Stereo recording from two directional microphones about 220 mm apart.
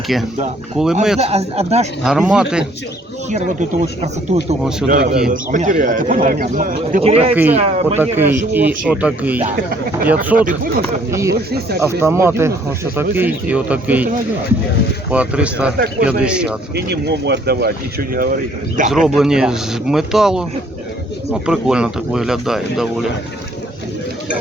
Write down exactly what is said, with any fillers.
Кулемет, гармати. Ось отакі. Отакий, отакий і отакий. п'ятсот. І автомати ось отакий і отакий по триста п'ятдесят. Зроблені з металу. Ну, прикольно так виглядає доволі.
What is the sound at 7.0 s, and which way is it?
Speech, 25° right (ahead or behind).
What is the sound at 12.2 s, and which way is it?
Speech, 10° right (ahead or behind).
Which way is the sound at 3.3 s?
30° right (ahead or behind).